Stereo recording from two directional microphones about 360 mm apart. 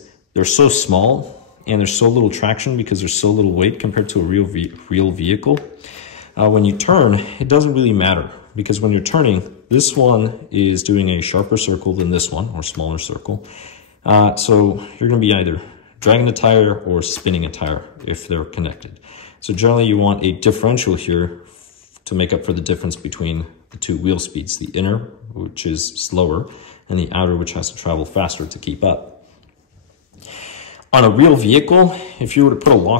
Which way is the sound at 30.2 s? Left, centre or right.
Centre.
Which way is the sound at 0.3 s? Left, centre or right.
Centre.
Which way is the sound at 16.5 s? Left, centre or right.
Centre.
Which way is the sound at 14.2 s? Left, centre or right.
Centre.